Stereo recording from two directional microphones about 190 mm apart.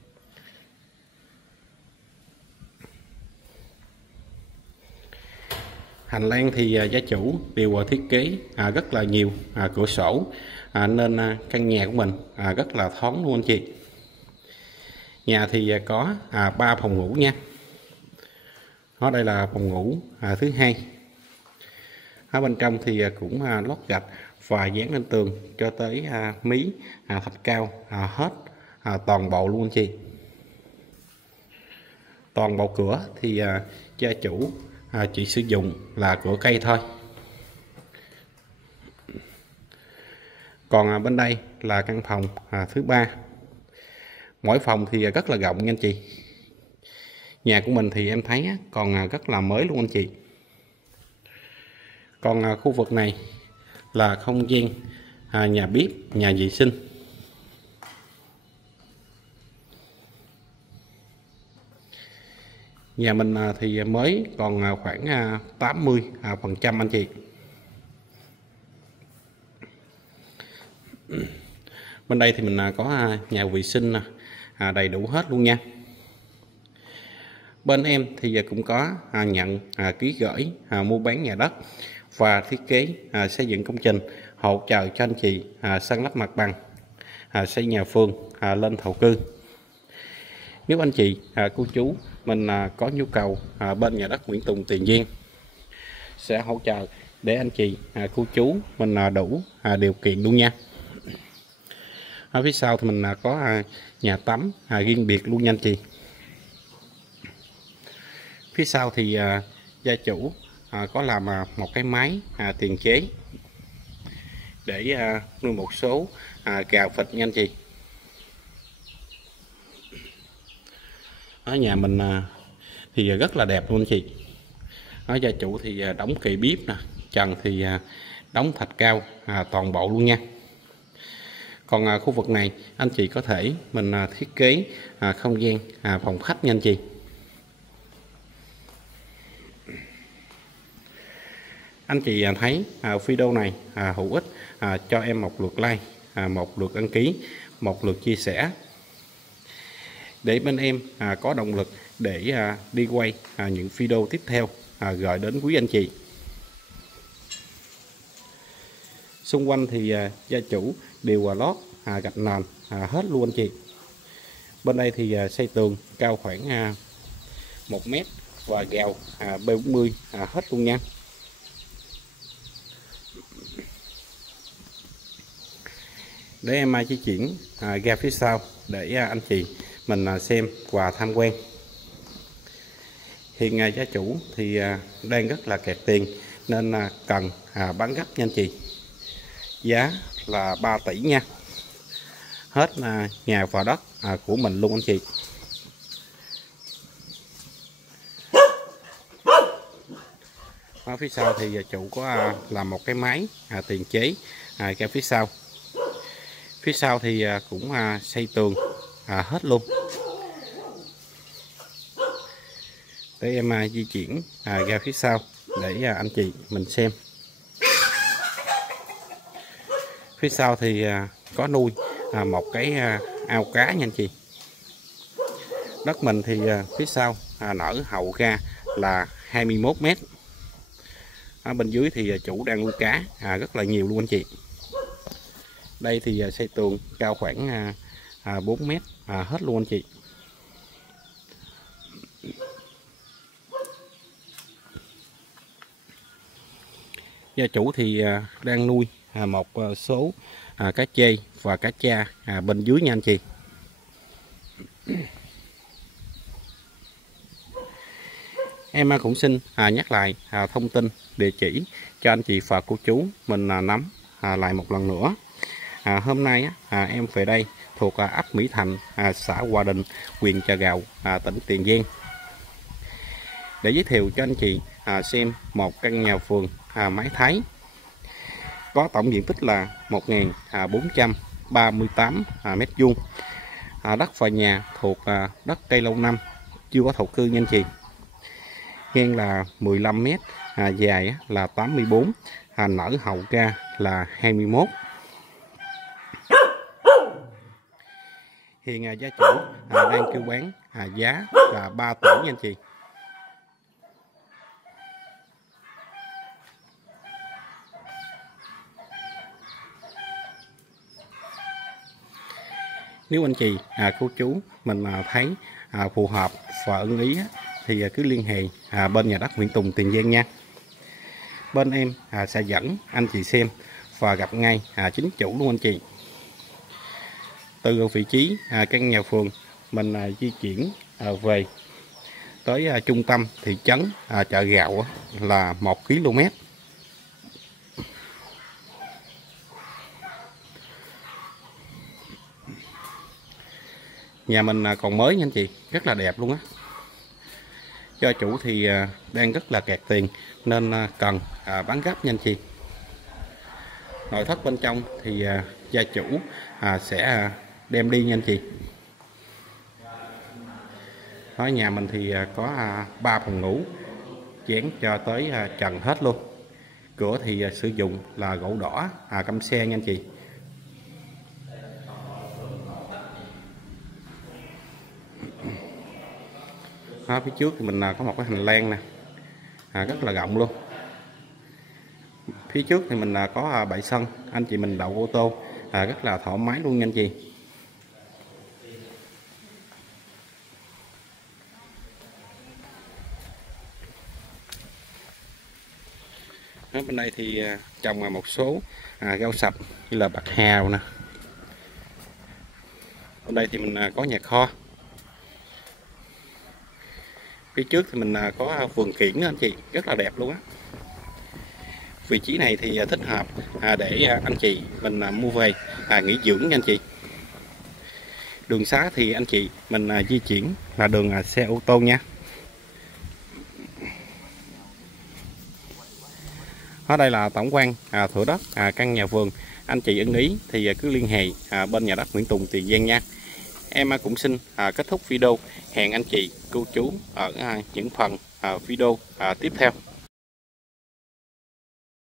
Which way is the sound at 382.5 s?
15° right (ahead or behind).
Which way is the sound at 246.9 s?
25° right (ahead or behind).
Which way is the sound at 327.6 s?
20° right (ahead or behind).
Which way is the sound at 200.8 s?
10° right (ahead or behind).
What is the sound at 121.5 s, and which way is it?
Speech, 40° right (ahead or behind).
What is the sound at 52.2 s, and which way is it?
Speech, 20° right (ahead or behind).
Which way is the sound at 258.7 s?
20° right (ahead or behind).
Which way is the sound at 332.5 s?
20° right (ahead or behind).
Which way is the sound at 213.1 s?
5° right (ahead or behind).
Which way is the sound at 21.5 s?
20° right (ahead or behind).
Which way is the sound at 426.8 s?
5° right (ahead or behind).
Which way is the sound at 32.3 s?
15° right (ahead or behind).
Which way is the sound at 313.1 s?
25° right (ahead or behind).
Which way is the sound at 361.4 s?
20° right (ahead or behind).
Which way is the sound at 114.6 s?
10° right (ahead or behind).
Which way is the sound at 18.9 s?
25° right (ahead or behind).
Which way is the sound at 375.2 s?
20° right (ahead or behind).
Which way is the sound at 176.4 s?
10° right (ahead or behind).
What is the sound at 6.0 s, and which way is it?
A man's voice, 20° right (ahead or behind).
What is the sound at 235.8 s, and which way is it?
Speech, 20° right (ahead or behind).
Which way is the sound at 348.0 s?
20° right (ahead or behind).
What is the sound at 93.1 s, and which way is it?
Speech, 15° right (ahead or behind).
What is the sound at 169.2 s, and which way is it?
Speech, 20° right (ahead or behind).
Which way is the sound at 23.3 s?
20° right (ahead or behind).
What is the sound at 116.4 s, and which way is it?
A man's voice, 20° right (ahead or behind).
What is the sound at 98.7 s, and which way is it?
Speech, 15° right (ahead or behind).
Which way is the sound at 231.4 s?
Centre (ahead or behind).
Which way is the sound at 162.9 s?
25° right (ahead or behind).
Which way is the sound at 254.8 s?
25° right (ahead or behind).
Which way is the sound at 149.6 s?
Centre (ahead or behind).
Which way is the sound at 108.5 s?
15° right (ahead or behind).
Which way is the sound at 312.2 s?
25° right (ahead or behind).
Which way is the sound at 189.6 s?
Centre (ahead or behind).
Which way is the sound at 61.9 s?
20° right (ahead or behind).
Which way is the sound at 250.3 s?
25° right (ahead or behind).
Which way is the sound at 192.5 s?
Centre (ahead or behind).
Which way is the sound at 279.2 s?
15° right (ahead or behind).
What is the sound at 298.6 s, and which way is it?
Speech, 20° right (ahead or behind).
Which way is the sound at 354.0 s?
25° right (ahead or behind).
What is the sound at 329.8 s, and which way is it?
Speech, 5° left (ahead or behind).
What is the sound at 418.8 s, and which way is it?
Speech, 20° right (ahead or behind).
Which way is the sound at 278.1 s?
20° right (ahead or behind).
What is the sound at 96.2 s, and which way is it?
Speech, 5° left (ahead or behind).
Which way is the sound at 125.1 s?
25° right (ahead or behind).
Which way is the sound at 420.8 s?
10° right (ahead or behind).